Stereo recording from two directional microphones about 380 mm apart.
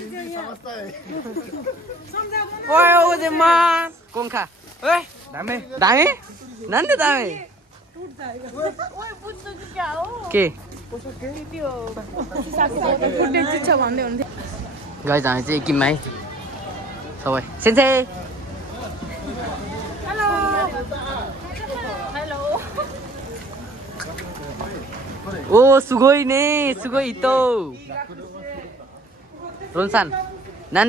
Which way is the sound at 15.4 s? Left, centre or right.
Centre.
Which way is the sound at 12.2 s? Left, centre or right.
Right.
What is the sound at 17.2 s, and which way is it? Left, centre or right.
Speech, centre.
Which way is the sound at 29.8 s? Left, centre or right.
Centre.